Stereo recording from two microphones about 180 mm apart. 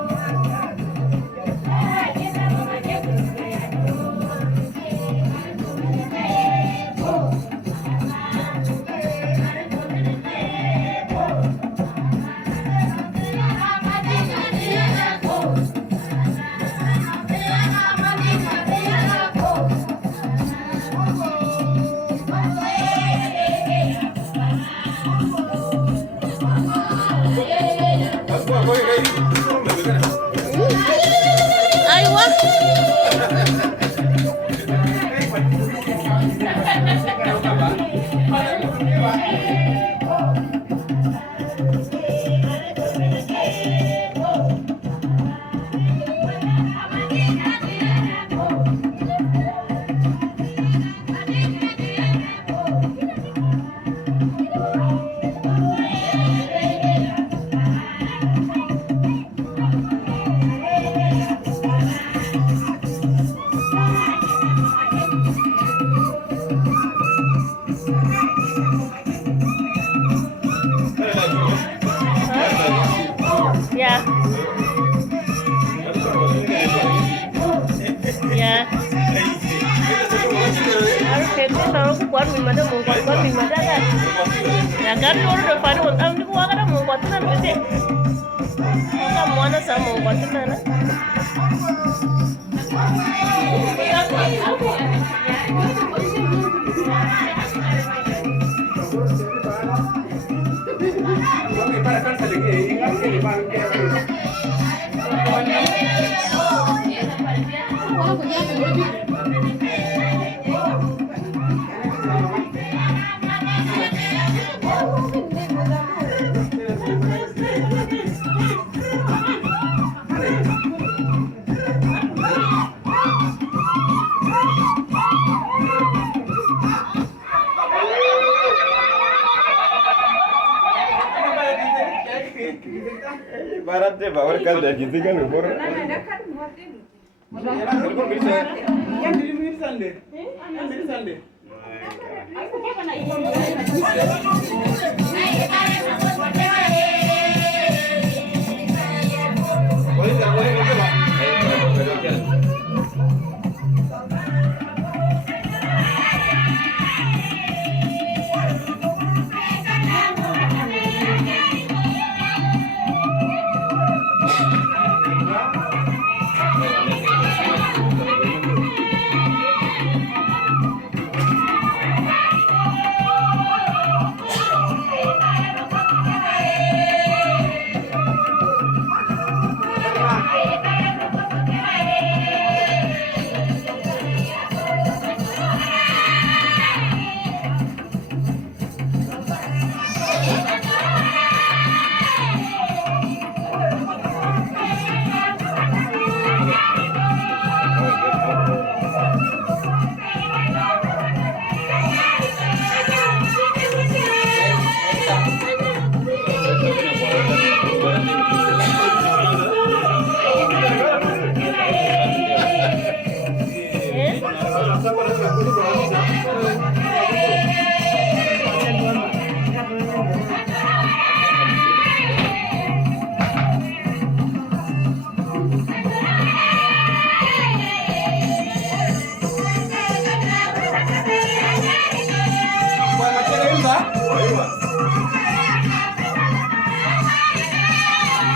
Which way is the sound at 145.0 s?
80° right.